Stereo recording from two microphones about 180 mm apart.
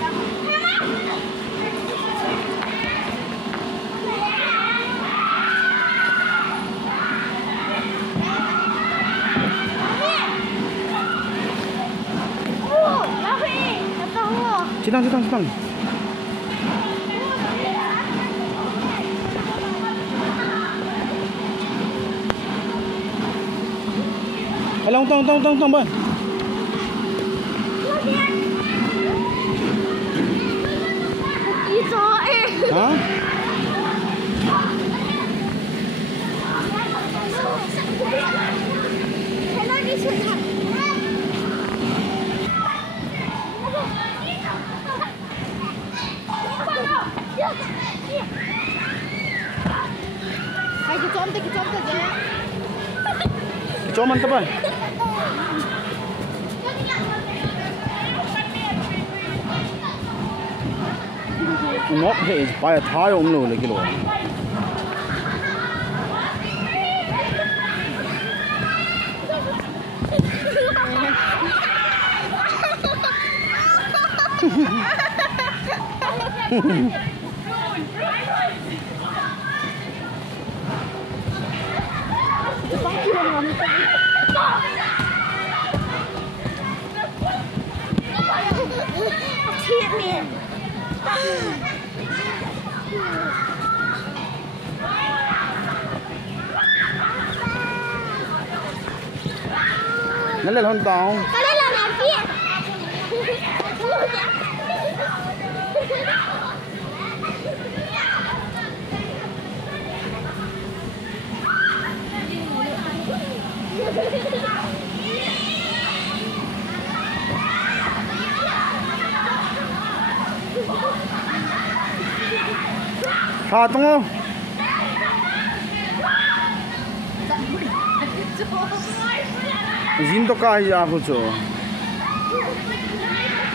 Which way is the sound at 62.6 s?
15° right (ahead or behind).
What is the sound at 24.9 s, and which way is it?
Speech, 35° right (ahead or behind).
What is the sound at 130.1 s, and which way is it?
Speech, 15° right (ahead or behind).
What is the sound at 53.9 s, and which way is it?
Speech, 5° right (ahead or behind).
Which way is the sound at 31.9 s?
10° right (ahead or behind).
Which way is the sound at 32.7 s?
35° right (ahead or behind).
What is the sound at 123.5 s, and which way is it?
Speech, 15° right (ahead or behind).